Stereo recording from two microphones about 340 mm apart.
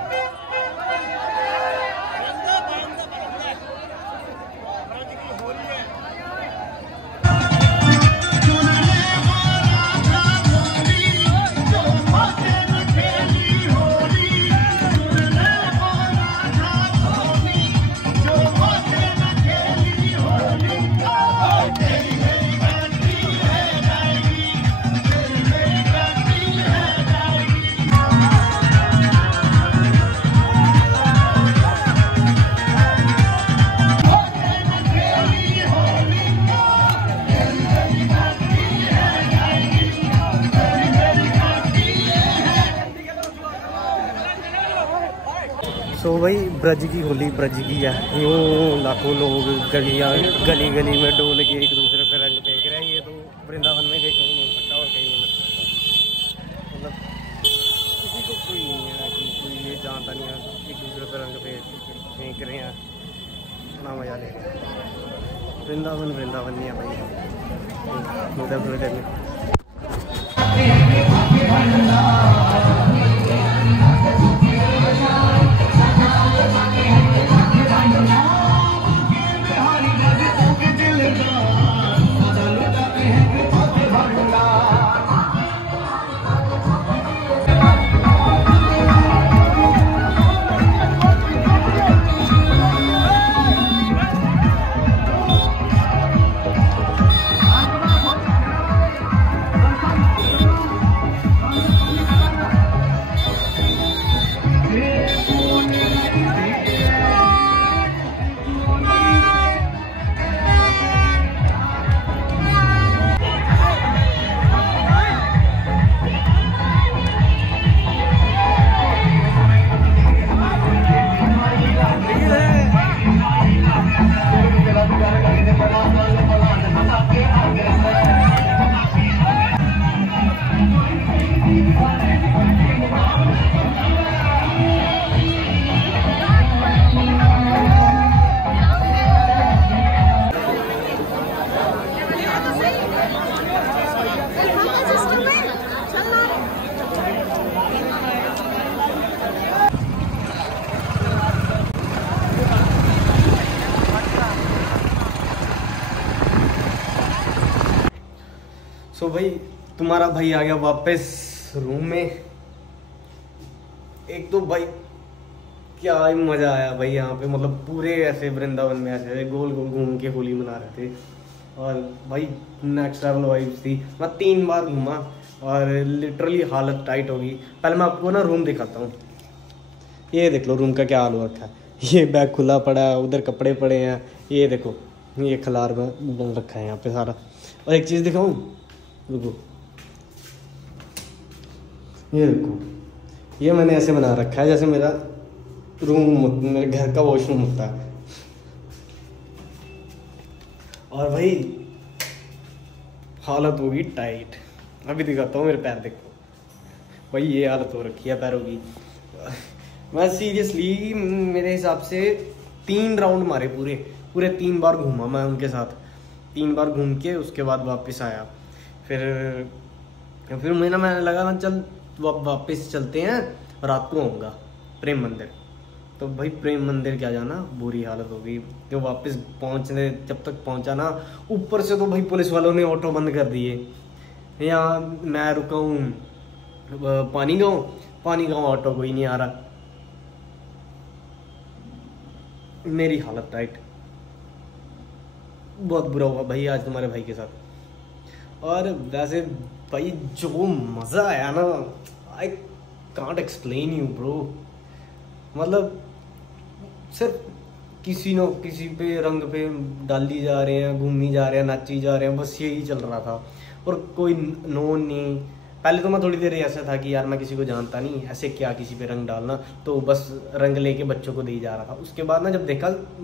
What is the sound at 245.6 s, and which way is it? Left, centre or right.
A man's voice, centre.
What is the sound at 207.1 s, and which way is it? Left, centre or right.
A man's voice, centre.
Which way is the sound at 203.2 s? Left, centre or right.
Centre.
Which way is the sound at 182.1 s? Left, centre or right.
Centre.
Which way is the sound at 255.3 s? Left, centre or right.
Centre.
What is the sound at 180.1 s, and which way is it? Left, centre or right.
A man's voice, centre.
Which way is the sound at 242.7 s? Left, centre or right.
Centre.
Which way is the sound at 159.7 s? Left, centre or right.
Centre.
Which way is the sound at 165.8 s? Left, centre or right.
Centre.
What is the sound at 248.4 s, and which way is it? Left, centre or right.
A man's voice, centre.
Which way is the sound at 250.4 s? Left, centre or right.
Centre.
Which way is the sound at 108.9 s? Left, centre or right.
Right.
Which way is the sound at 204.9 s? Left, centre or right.
Centre.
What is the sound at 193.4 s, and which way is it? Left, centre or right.
Speech, centre.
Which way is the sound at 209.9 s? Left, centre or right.
Centre.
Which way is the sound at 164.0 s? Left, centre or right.
Centre.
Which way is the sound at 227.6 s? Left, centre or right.
Centre.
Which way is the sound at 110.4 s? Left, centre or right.
Right.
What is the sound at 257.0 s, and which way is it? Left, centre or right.
A man's voice, centre.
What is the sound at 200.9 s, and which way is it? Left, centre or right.
Speech, centre.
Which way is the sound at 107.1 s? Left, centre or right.
Right.